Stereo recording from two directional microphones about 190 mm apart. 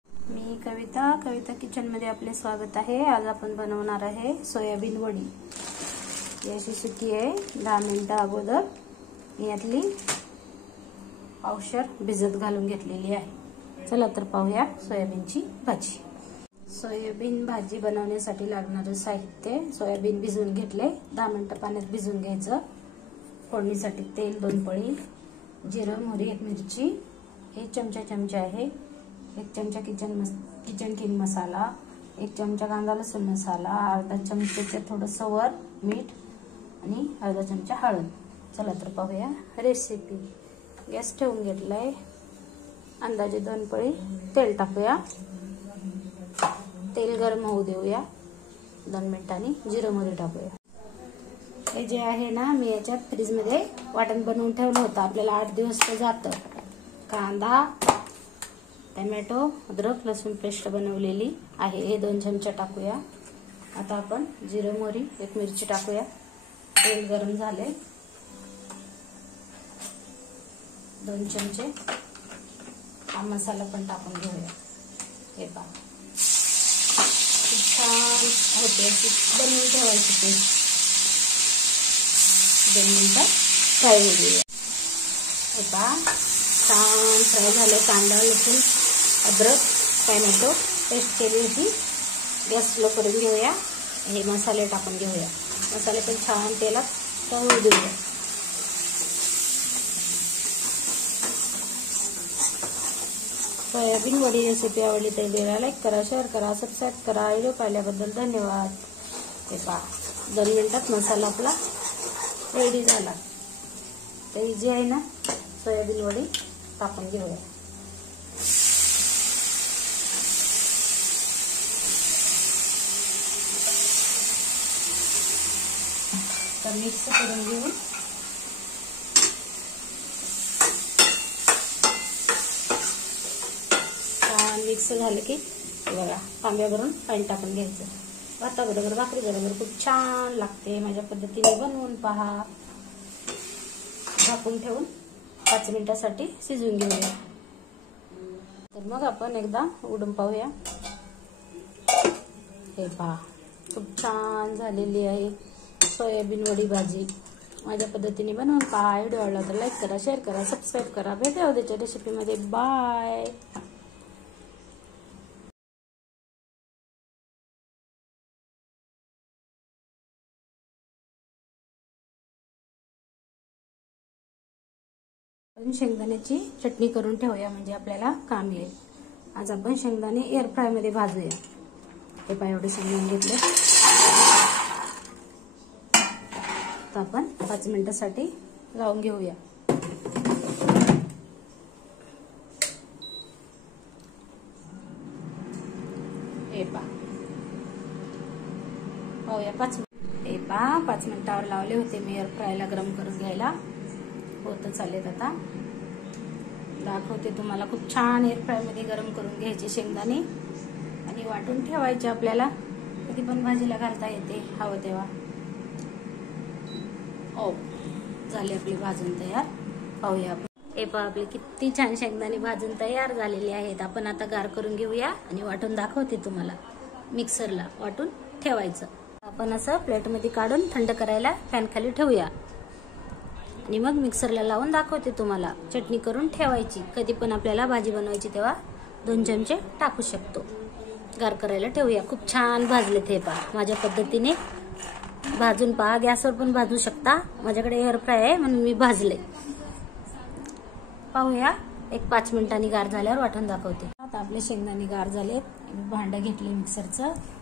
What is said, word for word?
मी कविता कविता kitchen मध्ये आपले स्वागत आहे। आज आपण बनवणार आहे सोयाबीन वडी। याची सुकी आहे दहा मिनिटं अगोदर यातली पावशर भिजत घालून घेतलेली आहे। चला तर पाहूया सोयाबीनची भाजी। सोयाबीन भाजी बनवण्यासाठी लागणारे साहित्य: सोयाबीन भिजवून घेतले, दहा मिनिटं पाण्यात भिजवून घ्यायचं। फोडणीसाठी तेल दोन पळी, जिरं मोहरी एक मिरची, एक चमचा चमचा आहे, एक चमचा किचन मस किचन किंग मसाला, एक चमचा कांदा लसूण मसाला, अर्धा चमचा थोडंसं वर मीठ आणि अर्धा चमचा हळद। चला तर पाहूया रेसिपी। गॅस ठेवून घेतलाय, अंदाजे दोन पळी तेल टाकूया। तेल गरम होऊ देऊया, दोन मिनिटांनी जिरं मोहरी टाकूया। हे जे आहे ना, मी याच्यात फ्रीज मध्ये वाटण बनवून ठेवलं होतं, आपल्याला आठ दिवस तर जातं। कांदा, टोमॅटो, अद्रक लसूण पेस्ट बनवलेली आहे, हे दोन चमचे टाकूया। आता आपण जिरं मोहरी एक मिरची टाकूया। तेल गरम झाले, दोन चमचे हा मसाला पण टाकून घेऊया। हे पहा, छान होते अशी बनवून ठेवायची पेस्ट। दोन मिनिटं फ्राय होऊ देऊया। हे पहा, छान फ्राय झाले। कांदा लसूण अद्रक टोमॅटो पेस्ट केली होती, गॅस स्लो करून घेऊया। हे मसाले टाकून घेऊया, मसाले पण छान तेलात तळू देऊया। सोयाबीन वडी रेसिपी आवडली तर लाईक करा, शेअर करा, सबस्क्राईब करा। व्हिडिओ पाहिल्याबद्दल धन्यवाद। हे पहा, दोन मिनिटात मसाला आपला रेडी झाला। तर ही जी आहे ना सोयाबीन वडी टाकून घेऊया। तर मिक्स करून घेऊन छान मिक्स झालं की बघा, तांब्यावरून पाणी टाकून घ्यायचं। भाताबरोबर भाकरी बरोबर खूप छान लागते। माझ्या पद्धतीने बनवून पहा। झाकून ठेवून पाच मिनिटांसाठी शिजवून घेऊया। तर मग आपण एकदा उघडून पाहूया। हे पहा, खूप छान झालेली आहे सोयाबीन वडी भाजी। माझ्या पद्धतीने बनवून पहा। व्हिडिओ आवडला तर लाईक करा, शेअर करा, सबस्क्राईब करा। भेटूया उद्याच्या रेसिपीमध्ये। बाय। शेंगदाण्याची चटणी करून ठेवूया, म्हणजे आपल्याला काम येईल। आज आपण शेंगदाणे एअर फ्राय मध्ये भाजूया। हे पाय एवढे शेंगदाणे घेतले, तर आपण पाच मिनिटांसाठी लावून घेऊया। हे पा पाहूया पाच हे पा पाच मिनिटावर लावले होते मी एअर फ्रायला गरम करून घ्यायला। होत चालेल, आता दाखवते तुम्हाला। खूप छान एअर फ्राय मध्ये गरम करून घ्यायचे शेंगदाणे आणि वाटून ठेवायचे। आपल्याला कधी पण भाजीला घालता येते हवं तेव्हा। ओ झाली आपली भाजून तयार। पाहूया आपण। हे पहा, आपले किती छान शेंगदाणे भाजून तयार झालेले आहेत। आपण आता गार करून घेऊया आणि वाटून दाखवते तुम्हाला। मिक्सरला वाटून ठेवायचं। आपण असं प्लेट मध्ये काढून थंड करायला फॅन खाली ठेवूया आणि मग मिक्सरला लावून दाखवते तुम्हाला। चटणी करून ठेवायची, कधी पण आपल्याला भाजी बनवायची तेव्हा दोन चमचे टाकू शकतो। गार करायला ठेवूया। खूप छान भाजले ते पहा, माझ्या पद्धतीने भाजून पहा। गॅसवर पण भाजू शकता, माझ्याकडे एअर फ्राय आहे म्हणून मी भाजले। पाहूया, एक पाच मिनिटांनी गार झाल्यावर वाटून दाखवते। आता आपले शेंगदाणे गार झाले। भांड घेतले मिक्सरचं,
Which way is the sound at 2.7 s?
15° left (ahead or behind).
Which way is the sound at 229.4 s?
10° left (ahead or behind).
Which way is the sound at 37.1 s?
10° left (ahead or behind).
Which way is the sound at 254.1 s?
20° left (ahead or behind).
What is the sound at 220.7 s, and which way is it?
A woman's voice, 10° left (ahead or behind).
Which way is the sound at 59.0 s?
35° right (ahead or behind).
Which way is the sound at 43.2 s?
15° left (ahead or behind).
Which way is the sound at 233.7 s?
5° right (ahead or behind).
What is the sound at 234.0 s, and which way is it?
A woman's voice, centre (ahead or behind).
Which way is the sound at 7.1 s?
15° left (ahead or behind).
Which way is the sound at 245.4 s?
10° left (ahead or behind).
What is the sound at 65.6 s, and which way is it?
A woman's voice, 30° right (ahead or behind).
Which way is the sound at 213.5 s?
5° left (ahead or behind).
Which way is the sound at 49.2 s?
20° left (ahead or behind).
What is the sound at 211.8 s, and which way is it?
A woman's voice, 5° left (ahead or behind).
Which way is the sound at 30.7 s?
10° left (ahead or behind).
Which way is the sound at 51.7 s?
20° right (ahead or behind).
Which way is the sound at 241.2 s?
Centre (ahead or behind).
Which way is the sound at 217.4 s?
Centre (ahead or behind).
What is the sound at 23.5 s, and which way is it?
A woman's voice, 15° left (ahead or behind).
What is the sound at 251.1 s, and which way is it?
A woman's voice, 10° left (ahead or behind).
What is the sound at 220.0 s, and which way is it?
A woman's voice, 5° right (ahead or behind).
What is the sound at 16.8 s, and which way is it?
A woman's voice, 15° left (ahead or behind).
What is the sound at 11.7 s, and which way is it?
A woman's voice, 15° left (ahead or behind).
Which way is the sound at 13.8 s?
25° left (ahead or behind).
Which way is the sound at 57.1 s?
25° right (ahead or behind).